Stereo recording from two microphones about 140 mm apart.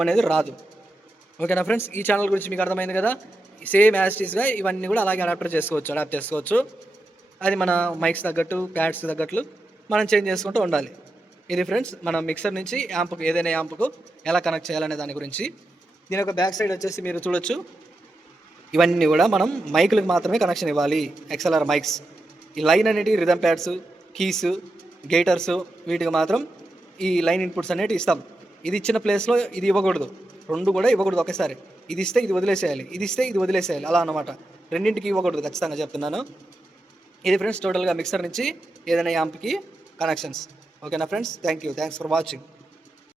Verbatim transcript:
అనేది రాదు. ఓకేనా ఫ్రెండ్స్, ఈ ఛానల్ గురించి మీకు అర్థమైంది కదా. సేమ్ యాజ్ ఇట్ ఈస్గా ఇవన్నీ కూడా అలాగే అడాప్టర్ చేసుకోవచ్చు అడాప్ట్ చేసుకోవచ్చు అది మన మైక్స్ తగ్గట్టు ప్యాడ్స్కి తగ్గట్లు మనం చేంజ్ చేసుకుంటూ ఉండాలి. ఇది ఫ్రెండ్స్ మన మిక్సర్ నుంచి యాంప్కు ఏదైనా యాంప్కు ఎలా కనెక్ట్ చేయాలనే దాని గురించి. దీని యొక్క బ్యాక్ సైడ్ వచ్చేసి మీరు చూడొచ్చు, ఇవన్నీ కూడా మనం మైకులకు మాత్రమే కనెక్షన్ ఇవ్వాలి. ఎక్స్ఎల్ఆర్ మైక్స్ ఈ లైన్ అనేటివి రిథమ్ ప్యాడ్స్, కీస్, గేటర్స్ వీటికి మాత్రం ఈ లైన్ ఇన్పుట్స్ అనేవి ఇస్తాం. ఇది ఇచ్చిన ప్లేస్లో ఇది ఇవ్వకూడదు, రెండు కూడా ఇవ్వకూడదు ఒకేసారి. ఇది ఇస్తే ఇది వదిలేసేయాలి, ఇది ఇస్తే ఇది వదిలేసేయాలి, అలా అన్నమాట. రెండింటికి ఇవ్వకూడదు, ఖచ్చితంగా చెప్తున్నాను. ఇది ఫ్రెండ్స్ టోటల్గా మిక్సర్ నుంచి ఏదైనా యాంప్కి కనెక్షన్స్. ఓకేనా friends, thank you, thanks for watching.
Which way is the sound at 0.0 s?
5° left (ahead or behind).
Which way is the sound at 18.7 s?
Centre (ahead or behind).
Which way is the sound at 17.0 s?
10° left (ahead or behind).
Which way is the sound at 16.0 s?
20° left (ahead or behind).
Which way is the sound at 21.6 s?
Centre (ahead or behind).